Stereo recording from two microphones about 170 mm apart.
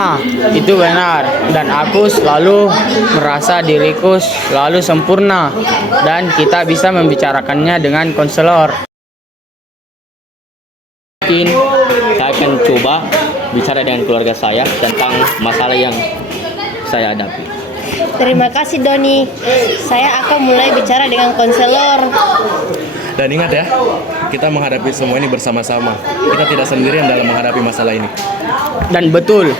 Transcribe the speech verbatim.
itu benar, dan aku selalu merasa diriku selalu sempurna dan kita bisa membicarakannya dengan konselor. Mungkin saya akan coba bicara dengan keluarga saya tentang masalah yang saya hadapi. Terima kasih Doni, saya akan mulai bicara dengan konselor. Dan ingat ya, kita menghadapi semua ini bersama-sama. Kita tidak sendirian dalam menghadapi masalah ini. Dan betul,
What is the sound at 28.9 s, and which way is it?
Speech, 5° right (ahead or behind).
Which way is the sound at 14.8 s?
40° left (ahead or behind).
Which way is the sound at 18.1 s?
40° left (ahead or behind).